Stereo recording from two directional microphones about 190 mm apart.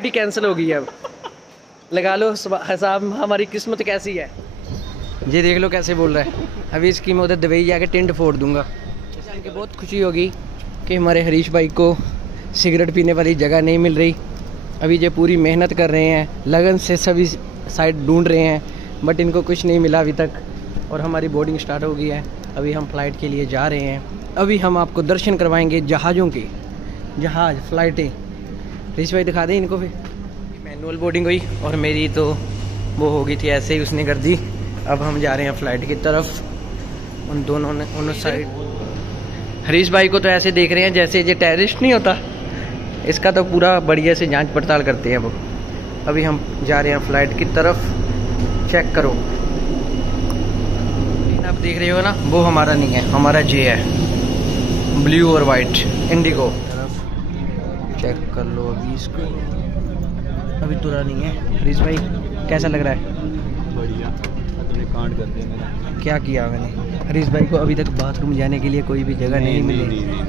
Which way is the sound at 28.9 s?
25° right (ahead or behind).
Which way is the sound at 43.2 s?
15° right (ahead or behind).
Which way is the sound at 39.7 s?
5° right (ahead or behind).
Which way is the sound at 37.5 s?
5° left (ahead or behind).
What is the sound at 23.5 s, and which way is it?
A man's voice, 25° right (ahead or behind).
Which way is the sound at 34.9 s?
Centre (ahead or behind).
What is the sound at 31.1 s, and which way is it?
Speech, centre (ahead or behind).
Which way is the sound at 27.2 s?
55° right (ahead or behind).